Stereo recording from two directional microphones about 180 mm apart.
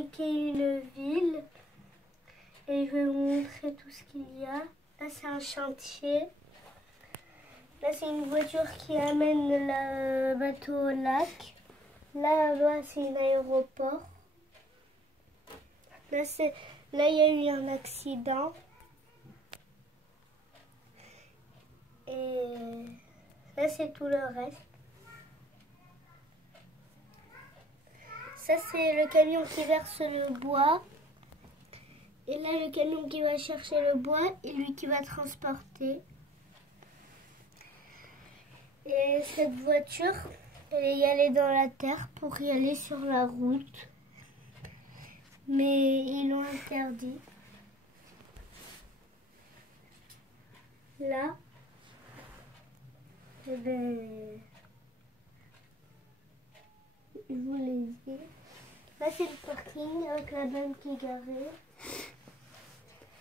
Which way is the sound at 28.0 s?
55° right (ahead or behind).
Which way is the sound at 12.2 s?
15° left (ahead or behind).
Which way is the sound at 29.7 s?
35° right (ahead or behind).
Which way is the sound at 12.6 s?
10° right (ahead or behind).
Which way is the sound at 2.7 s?
Centre (ahead or behind).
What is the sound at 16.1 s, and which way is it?
A child's voice, 40° right (ahead or behind).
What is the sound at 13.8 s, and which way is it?
Speech, 45° right (ahead or behind).